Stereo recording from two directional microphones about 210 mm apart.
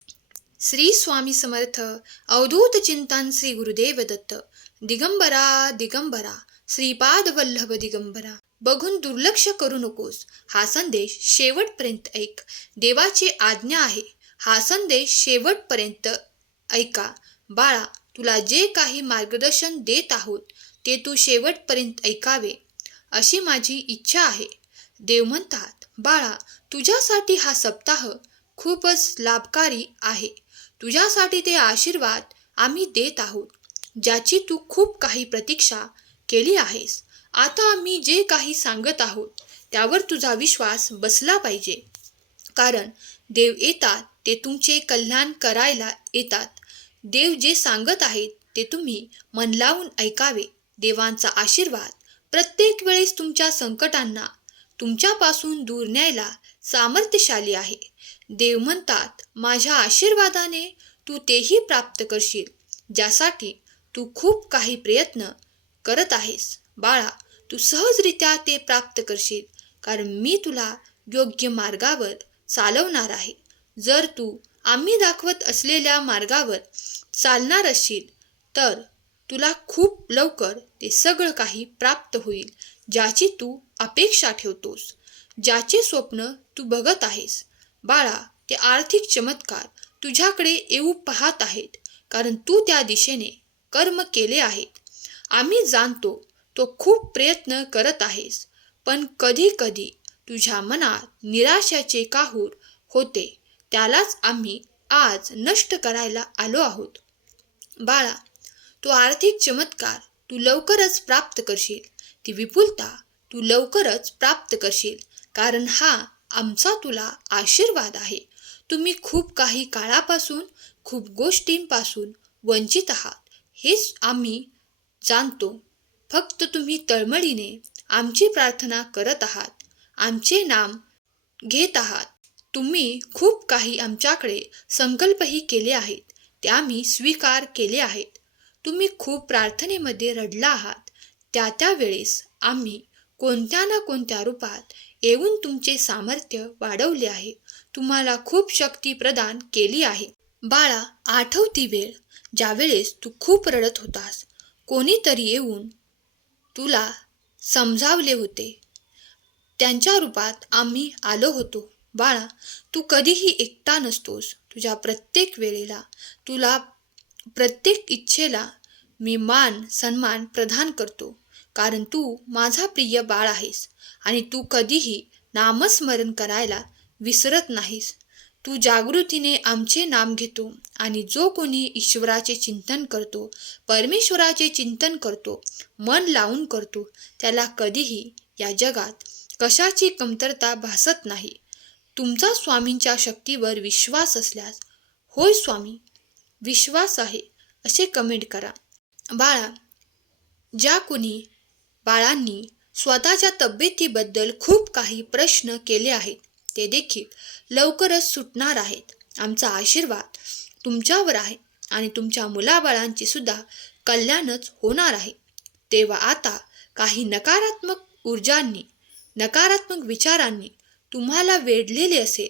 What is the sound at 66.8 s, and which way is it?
A woman's voice, 40° right (ahead or behind).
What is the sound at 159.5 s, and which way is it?
A woman's voice, 40° right (ahead or behind).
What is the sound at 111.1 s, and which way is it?
A woman's voice, 40° right (ahead or behind).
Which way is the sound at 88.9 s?
40° right (ahead or behind).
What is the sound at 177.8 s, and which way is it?
Speech, 40° right (ahead or behind).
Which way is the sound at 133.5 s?
40° right (ahead or behind).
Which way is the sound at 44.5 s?
40° right (ahead or behind).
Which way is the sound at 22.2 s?
40° right (ahead or behind).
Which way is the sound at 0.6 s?
45° right (ahead or behind).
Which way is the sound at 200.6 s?
40° right (ahead or behind).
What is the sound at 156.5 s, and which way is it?
A woman's voice, 40° right (ahead or behind).